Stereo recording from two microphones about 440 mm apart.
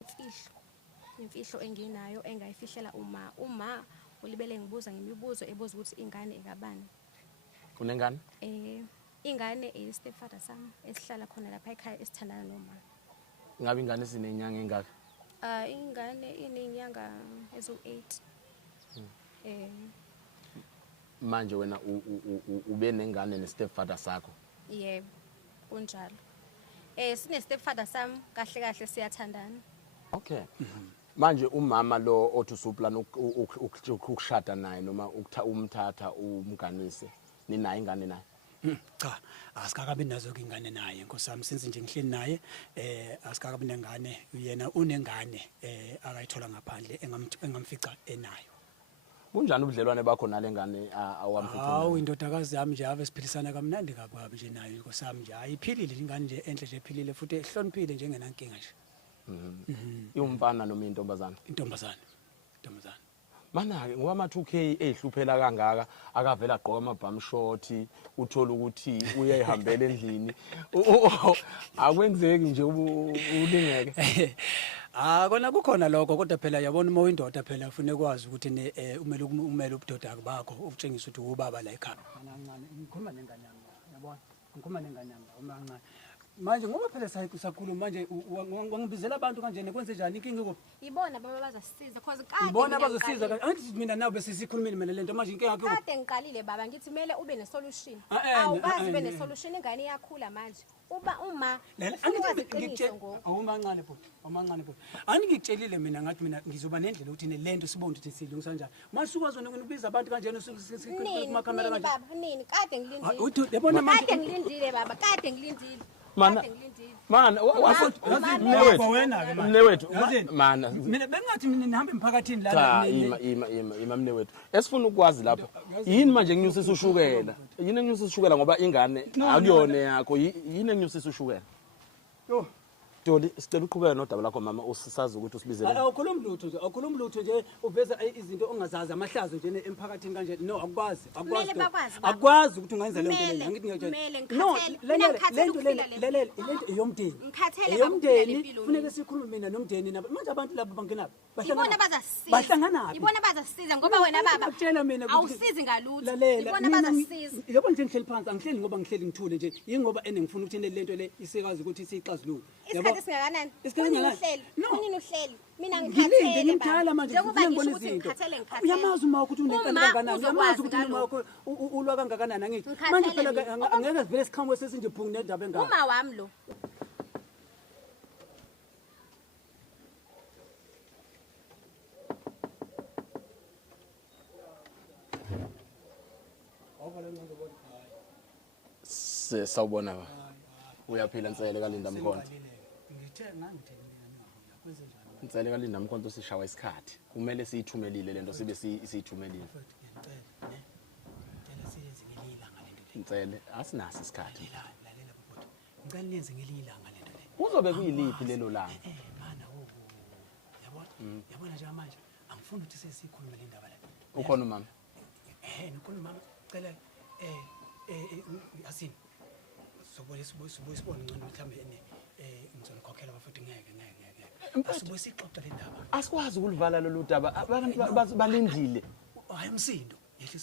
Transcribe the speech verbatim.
imfihlo imfihlo enginayo engayifihlela uma uma ulibele ngibuza ngimibuzo ebuza ukuthi ingane ekabani unengane eh ingane eyistepfather sami esihlala khona lapha ekhaya esithandana noma ngabe ingane sinenyanga engaka ah ingane inenyanga ezo eight eh manje wena ube nengane nestepfather sakho yebo kunjalo eh sine stepfather sami kahle kahle siyathandana okay manje umama lo othi usuplan ukushada naye noma umthatha umganise ninayo ingane naye cha asikakabi nazo ingane naye nkosami since nje ngihleli naye eh asikakabi nengane uyena unengane eh akayithola ngaphandle engamfica enayo kunjani ubudlelwane bakho nalengane awamfica hawu indodakazi yami nje ave siphilisana kamnandi kababi nje nayo nkosami nje ayiphilile ingane nje enhle nje ephilile futhi ehloniphile njengenankinga nje mhm umfana noma intombazana intombazana intombazana mana ke ngoba ma two K ehluphela kangaka akavela agqoka amabham short uthola ukuthi uyayihambela endlini akwenzeki nje ulingeke ah kona kukhona lokho kodwa phela yabona uma uyindoda phela ufune kwazi ukuthi umele umele ubudoda bakho ukutshengisa ukuthi ubaba la ekhaya kancane ngikhuluma nengane yami yabona ngikhuluma nengane yami uma kancane manje ngoba phela sayikhuluma manje wangibizela abantu kanje nekwenze njani inkinga ikuphi ibona baba bazasisiza because kade ibona bazasisiza angithi mina nawe besisikhulumile mina lento manje inkinga yakho kade ngiqalile baba ngithi mele ube ne solution awukazi ube ne solution ingane iyakhula manje uba uma angithi awumancane futhi awumancane futhi angikutshelile mina ngathi mina ngizoba nendlela ukuthi lento sibone ukuthi sidlungisa kanjani manje ukwazi nokubiza abantu kanjani kuma camera kanje baba nini kade ngilindile yabona manje kade ngilindile baba kade ngilindile mana mana wafuthi wena ke manje wethu mana mina bengathi mina nihambe emphakathini la ima ima ima ima mne wethu esifuna ukwazi lapha yini manje nginyusisa ushukela yini nginyusisa ushukela ngoba ingane akuyona yakho yini nginyusisa ushukela yo Doli sicela uqhubeka nodaba lakho mama usisazi ukuthi usibizele awukhuluma lutho nje awukhuluma lutho nje uveza izinto ongazazi amahlazo nje emphakathini kanje no akwazi akwazi akwazi ukuthi ungenza lento le ngithi ngiyathi no lento lento lento eyomdeni eyomdeni kufanele sikhulume mina nomdeni nabo manje abantu labo bangenaphi bahlangana bazasisiza bahlangana ibona bazasisiza ngoba wena baba utshela mina awusizi ngalutho ibona bazasisiza yabo nje ngihleli phansi angihleli ngoba ngihleli ngithule nje yingoba ene ngifuna ukuthi lento le isekazi ukuthi siyixazulule Isikhathi singakanani? Nini uhleli? Mina ngikhathele ngimthala manje ngibona izinto. Uyamazi uma ukuthi unekani kangakanani? Uyamazi ukuthi uma wakho ulwa kangakanani angithi? Manje phela angeke sivele siqhamuke sesinje phungu nedaba engaka. Uma wami lo. Se sawubona ba. Uyaphila Nsele kaLinda Mkhonto. Nsele kaLinda Mkhonto sishawa isikhathi kumele siyithumelile lento sibe siyithumelile Nsele asinasi isikhathi lalela bobodwa ngicela niyenze ngelilanga lento le uzobe kuyiliphi lelo langa eh mana wo yabona yabona nje manje angifuni ukuthi sesikhulume le ndaba la ukhona mama eh nikhuluma mama cela eh eh asini sobuye sibuye sibuye sibone ngcono mhlambe eh ngizolokhokhela bafuthi ngeke ngeke ngeke asibuye sixoxe le ndaba asikwazi ukulivala lolu daba abantu balindile hayi umsindo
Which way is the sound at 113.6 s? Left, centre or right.
Centre.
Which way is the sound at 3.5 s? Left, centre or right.
Left.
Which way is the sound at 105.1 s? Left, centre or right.
Right.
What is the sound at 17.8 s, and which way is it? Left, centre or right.
Speech, left.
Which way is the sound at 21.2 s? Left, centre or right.
Right.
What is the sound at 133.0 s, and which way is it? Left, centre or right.
Speech, left.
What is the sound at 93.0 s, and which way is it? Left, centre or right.
A woman's voice, centre.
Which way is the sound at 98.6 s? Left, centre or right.
Right.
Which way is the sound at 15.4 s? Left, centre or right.
Left.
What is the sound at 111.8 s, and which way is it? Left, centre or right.
A child's voice, centre.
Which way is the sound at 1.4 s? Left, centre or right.
Left.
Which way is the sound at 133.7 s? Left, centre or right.
Centre.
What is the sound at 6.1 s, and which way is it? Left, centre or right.
Speech, left.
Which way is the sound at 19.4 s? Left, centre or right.
Left.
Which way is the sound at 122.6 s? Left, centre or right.
Centre.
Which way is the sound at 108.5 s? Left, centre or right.
Right.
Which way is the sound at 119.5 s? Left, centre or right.
Left.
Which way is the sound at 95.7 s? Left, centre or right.
Centre.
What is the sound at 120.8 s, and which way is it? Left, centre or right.
A man's voice, right.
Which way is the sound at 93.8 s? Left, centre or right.
Centre.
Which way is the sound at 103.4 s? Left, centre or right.
Right.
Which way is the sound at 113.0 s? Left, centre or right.
Right.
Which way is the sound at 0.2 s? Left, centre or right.
Left.